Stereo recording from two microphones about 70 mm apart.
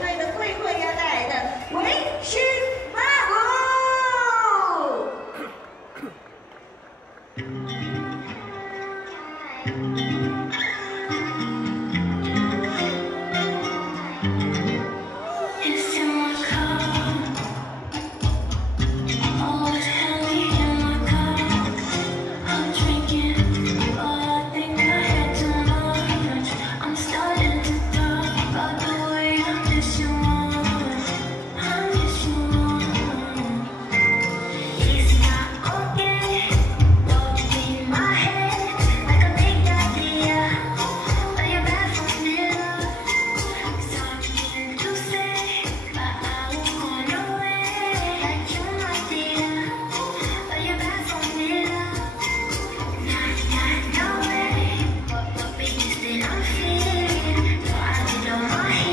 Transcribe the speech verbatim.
对的慧慧要带来的为师马舞。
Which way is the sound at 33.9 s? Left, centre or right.
Centre.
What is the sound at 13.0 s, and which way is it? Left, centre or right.
Music, left.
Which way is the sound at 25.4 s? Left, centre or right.
Centre.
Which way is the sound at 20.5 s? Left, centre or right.
Centre.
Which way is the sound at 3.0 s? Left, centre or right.
Centre.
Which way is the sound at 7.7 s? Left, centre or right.
Centre.